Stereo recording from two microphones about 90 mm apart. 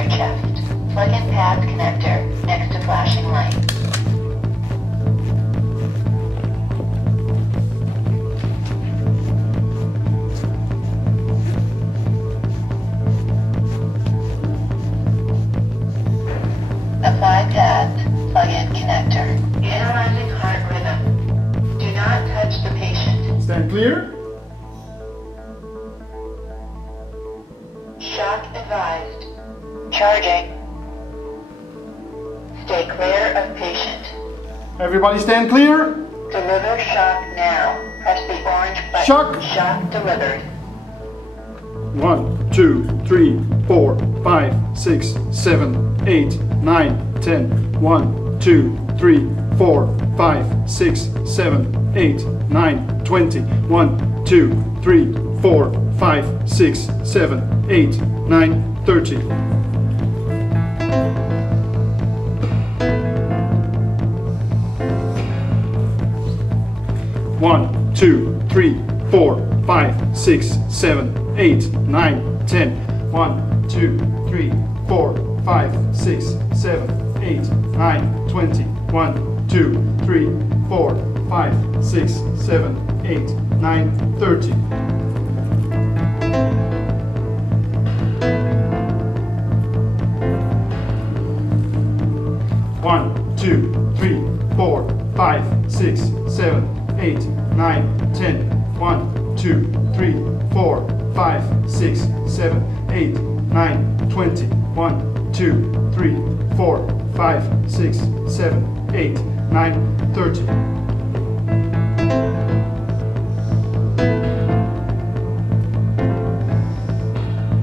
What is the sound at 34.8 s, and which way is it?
Speech, 15° left (ahead or behind).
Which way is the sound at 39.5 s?
55° left (ahead or behind).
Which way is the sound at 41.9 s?
5° right (ahead or behind).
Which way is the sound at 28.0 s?
10° right (ahead or behind).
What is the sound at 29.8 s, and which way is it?
A woman's voice, 35° left (ahead or behind).